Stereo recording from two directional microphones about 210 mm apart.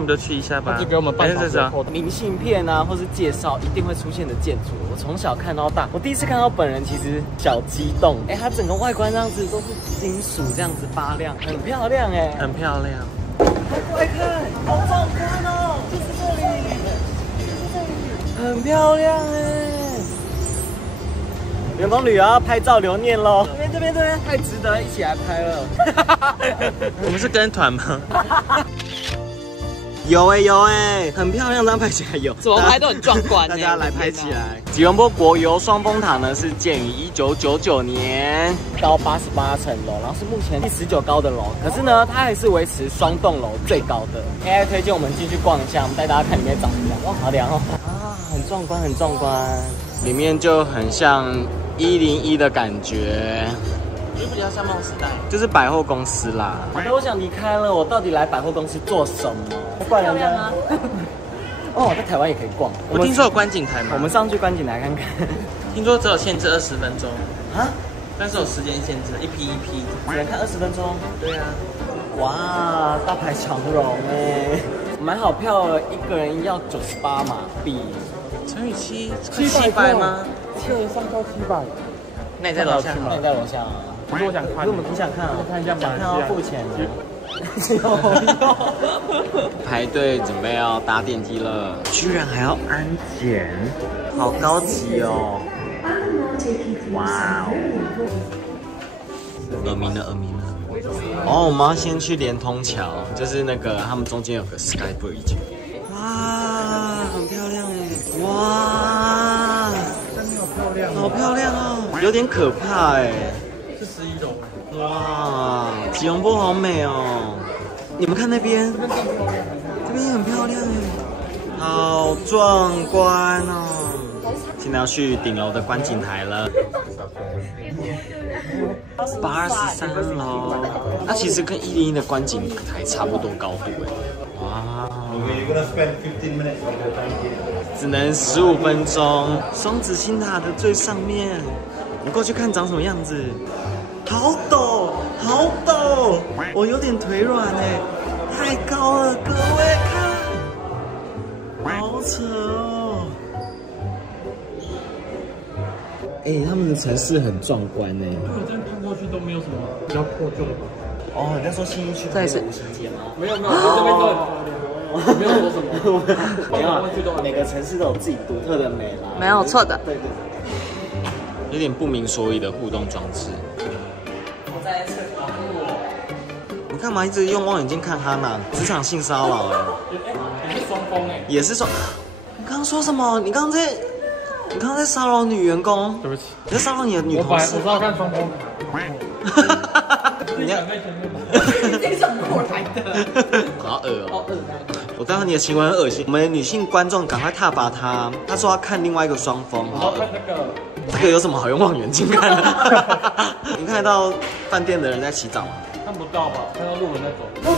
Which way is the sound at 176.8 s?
Centre (ahead or behind).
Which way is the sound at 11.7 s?
Centre (ahead or behind).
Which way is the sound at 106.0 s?
10° right (ahead or behind).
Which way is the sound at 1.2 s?
10° right (ahead or behind).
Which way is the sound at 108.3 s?
10° right (ahead or behind).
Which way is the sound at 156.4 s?
40° right (ahead or behind).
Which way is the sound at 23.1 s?
Centre (ahead or behind).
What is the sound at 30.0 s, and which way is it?
Speech, centre (ahead or behind).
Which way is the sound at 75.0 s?
5° right (ahead or behind).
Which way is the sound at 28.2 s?
10° left (ahead or behind).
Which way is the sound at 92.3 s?
10° right (ahead or behind).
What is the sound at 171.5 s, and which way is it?
Speech, centre (ahead or behind).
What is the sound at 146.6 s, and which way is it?
Speech, 10° right (ahead or behind).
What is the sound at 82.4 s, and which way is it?
A man's voice, 5° right (ahead or behind).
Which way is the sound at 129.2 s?
Centre (ahead or behind).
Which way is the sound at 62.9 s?
Centre (ahead or behind).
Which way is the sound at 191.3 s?
Centre (ahead or behind).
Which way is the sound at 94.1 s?
10° right (ahead or behind).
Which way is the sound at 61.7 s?
Centre (ahead or behind).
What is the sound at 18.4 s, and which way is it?
Speech, centre (ahead or behind).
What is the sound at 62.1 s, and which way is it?
Speech, 10° right (ahead or behind).